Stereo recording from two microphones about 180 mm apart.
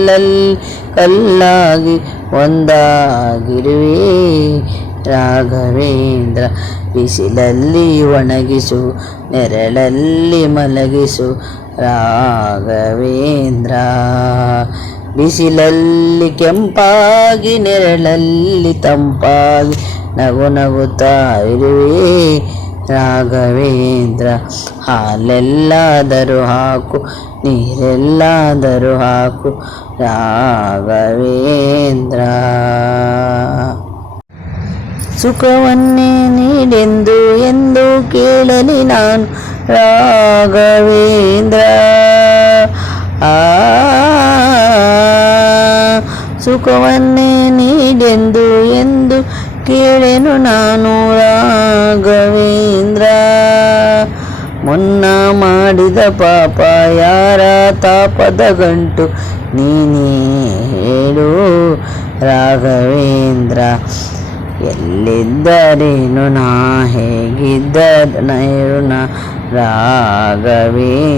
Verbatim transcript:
ಕಲ್ಲಾಗಿ ಒಂದಾಗಿರುವೆ ರಾಘವೇಂದ್ರ. ಬಿಸಿಲಲ್ಲಿ ಒಣಗಿಸು, ನೆರಳಲ್ಲಿ ಮಲಗಿಸು ರಾಘವೇಂದ್ರ. ಬಿಸಿಲಲ್ಲಿ ಕೆಂಪಾಗಿ, ನೆರಳಲ್ಲಿ ತಂಪಾಗಿ ನಗು ನಗುತ್ತಾ ಇರುವೆ ರಾಘವೇಂದ್ರ. ಹಾಲೆಲ್ಲಾದರೂ ಹಾಕು, ನೀರೆಲ್ಲಾದರೂ ಹಾಕು ರಾಘವೇಂದ್ರ. ಸುಖವನ್ನೇ ನೀಡೆಂದು ಎಂದು ಕೇಳಲಿ ನಾನು ರಾಘವೇಂದ್ರ. ಆ ಸುಖವನ್ನೇ ನೀಡೆಂದು ಎಂದು ಕೇಳೆನು ನಾನು ರಾಘವೇಂದ್ರ. ಮುನ್ನ ಮಾಡಿದ ಪಾಪ ಯಾರ ತಾಪದ ಗಂಟು ನೀನೇ ಹೇಳು ರಾಘವೇಂದ್ರ. ಎಲ್ಲಿದ್ದರೇನು ನಾ, ಹೇಗಿದ್ದರು ನಾ ರಾಘವೇಂದ್ರ.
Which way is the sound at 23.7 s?
15° left (ahead or behind).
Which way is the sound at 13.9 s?
15° left (ahead or behind).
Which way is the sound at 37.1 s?
15° left (ahead or behind).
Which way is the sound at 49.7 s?
20° left (ahead or behind).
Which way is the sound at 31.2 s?
15° left (ahead or behind).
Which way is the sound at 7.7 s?
25° left (ahead or behind).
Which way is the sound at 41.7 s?
5° left (ahead or behind).